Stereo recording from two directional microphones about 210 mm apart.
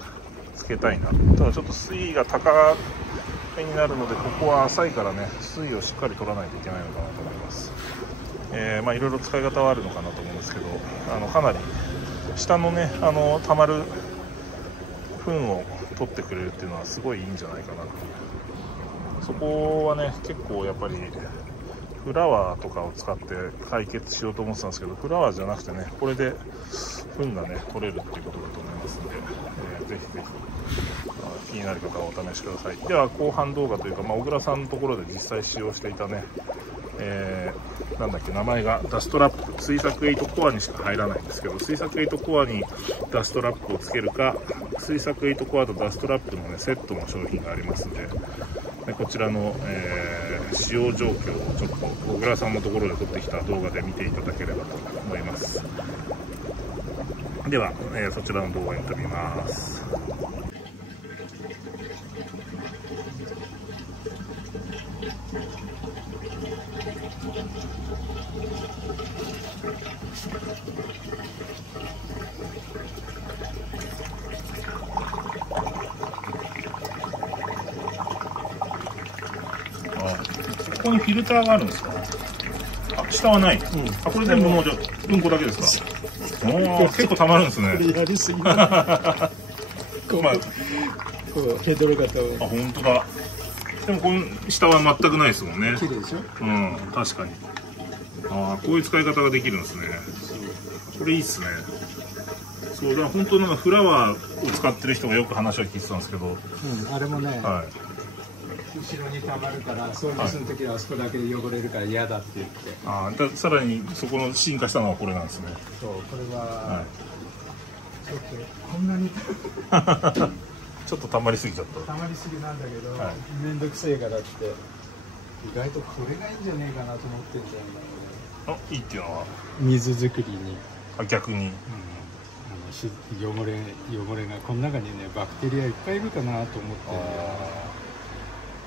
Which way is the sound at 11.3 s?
Centre (ahead or behind).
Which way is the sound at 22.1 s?
5° left (ahead or behind).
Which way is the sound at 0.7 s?
5° left (ahead or behind).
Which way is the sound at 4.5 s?
5° left (ahead or behind).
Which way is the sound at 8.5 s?
5° left (ahead or behind).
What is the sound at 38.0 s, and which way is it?
Speech, 15° left (ahead or behind).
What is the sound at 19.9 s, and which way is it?
Speech, 25° left (ahead or behind).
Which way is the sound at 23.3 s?
10° left (ahead or behind).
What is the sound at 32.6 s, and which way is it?
Speech, 5° left (ahead or behind).